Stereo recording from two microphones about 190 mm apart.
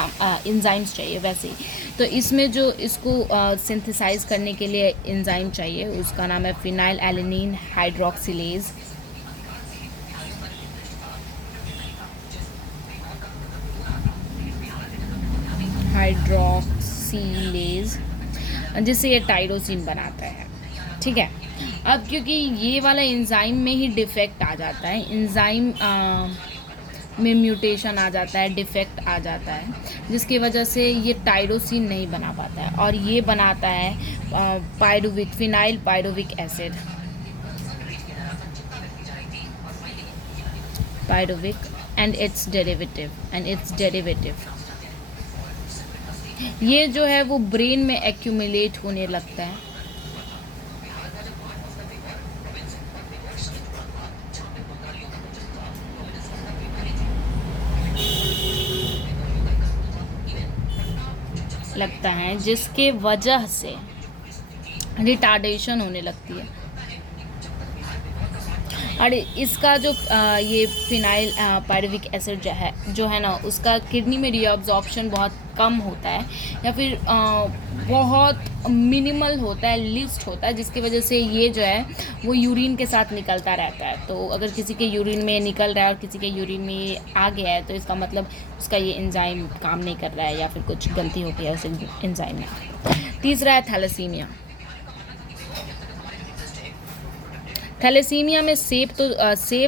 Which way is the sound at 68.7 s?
40° left (ahead or behind).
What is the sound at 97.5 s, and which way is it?
A woman's voice, 50° left (ahead or behind).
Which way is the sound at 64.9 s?
45° left (ahead or behind).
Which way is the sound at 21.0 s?
45° left (ahead or behind).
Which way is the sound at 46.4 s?
45° left (ahead or behind).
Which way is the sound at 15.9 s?
45° left (ahead or behind).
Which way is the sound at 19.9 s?
45° left (ahead or behind).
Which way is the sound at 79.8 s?
45° left (ahead or behind).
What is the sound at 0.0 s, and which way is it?
Speech, 35° left (ahead or behind).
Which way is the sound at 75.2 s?
35° left (ahead or behind).